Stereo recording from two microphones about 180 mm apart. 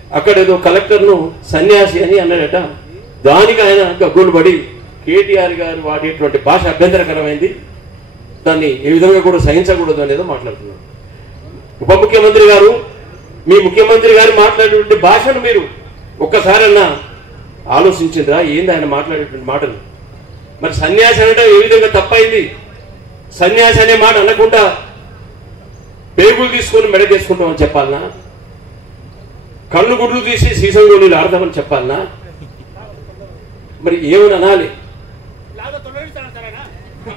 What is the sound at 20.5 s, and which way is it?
A man's voice, 35° right (ahead or behind).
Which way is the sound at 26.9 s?
45° right (ahead or behind).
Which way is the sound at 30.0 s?
35° right (ahead or behind).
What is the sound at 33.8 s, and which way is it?
A man's voice, 35° right (ahead or behind).